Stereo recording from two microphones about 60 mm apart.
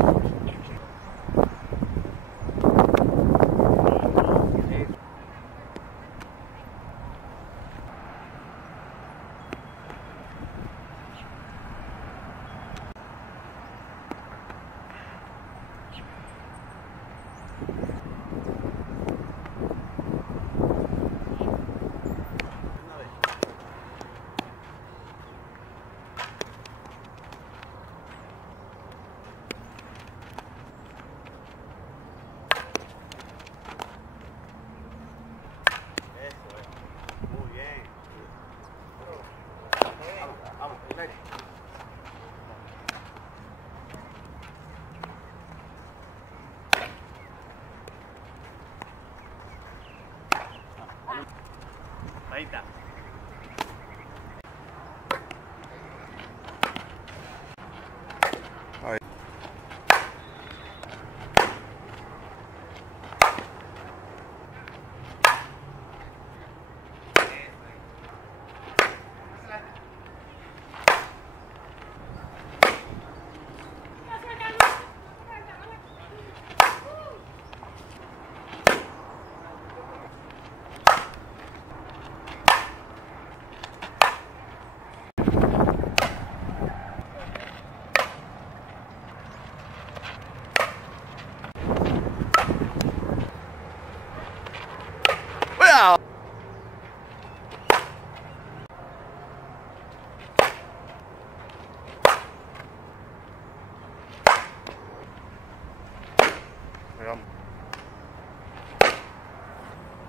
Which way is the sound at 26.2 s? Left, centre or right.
Right.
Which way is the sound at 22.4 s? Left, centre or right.
Centre.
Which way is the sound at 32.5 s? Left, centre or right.
Left.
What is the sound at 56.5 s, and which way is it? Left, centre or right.
Walk, centre.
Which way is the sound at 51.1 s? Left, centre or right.
Left.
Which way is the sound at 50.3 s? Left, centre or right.
Centre.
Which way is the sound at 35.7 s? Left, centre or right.
Left.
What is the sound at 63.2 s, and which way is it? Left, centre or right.
Chop, centre.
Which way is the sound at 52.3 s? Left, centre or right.
Right.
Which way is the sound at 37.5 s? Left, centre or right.
Left.